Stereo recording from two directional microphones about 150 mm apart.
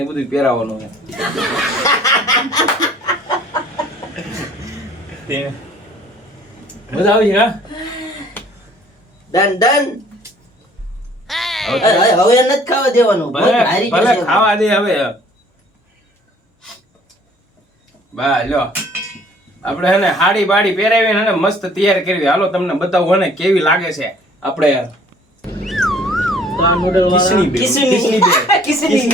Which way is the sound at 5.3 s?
15° right (ahead or behind).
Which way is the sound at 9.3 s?
25° left (ahead or behind).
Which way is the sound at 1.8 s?
20° left (ahead or behind).